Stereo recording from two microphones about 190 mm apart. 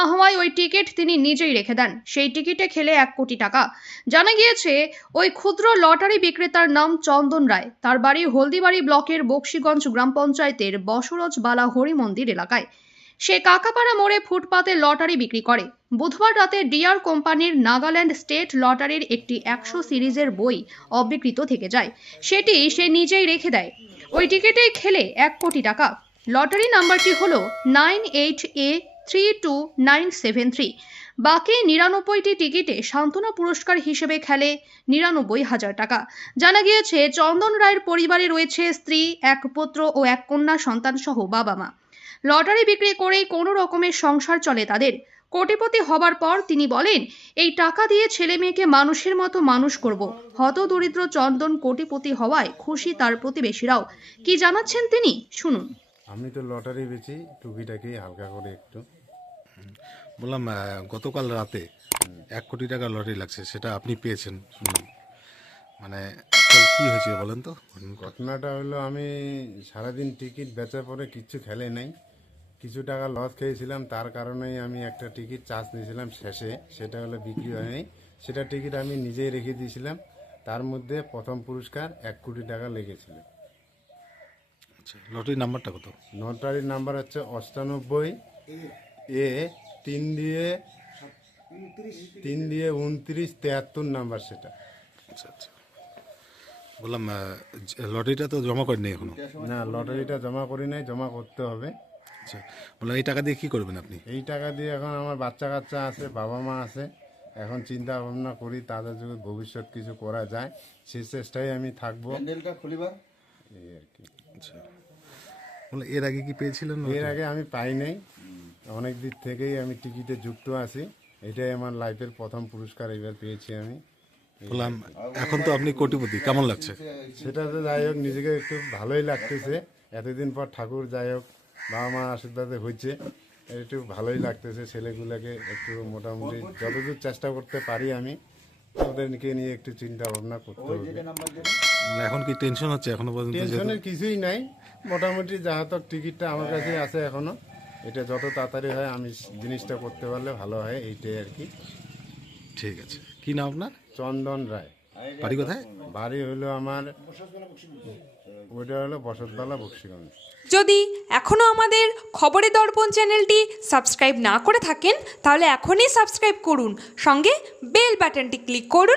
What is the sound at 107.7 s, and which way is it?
Speech, 5° left (ahead or behind).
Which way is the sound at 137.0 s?
5° left (ahead or behind).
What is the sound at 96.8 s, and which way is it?
A man's voice, centre (ahead or behind).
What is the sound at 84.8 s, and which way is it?
A man's voice, 5° left (ahead or behind).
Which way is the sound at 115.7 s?
5° right (ahead or behind).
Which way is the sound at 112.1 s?
30° left (ahead or behind).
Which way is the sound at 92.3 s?
5° left (ahead or behind).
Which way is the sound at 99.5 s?
10° left (ahead or behind).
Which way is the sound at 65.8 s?
Centre (ahead or behind).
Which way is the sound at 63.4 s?
Centre (ahead or behind).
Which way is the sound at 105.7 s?
5° left (ahead or behind).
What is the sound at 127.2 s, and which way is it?
Clang, 5° left (ahead or behind).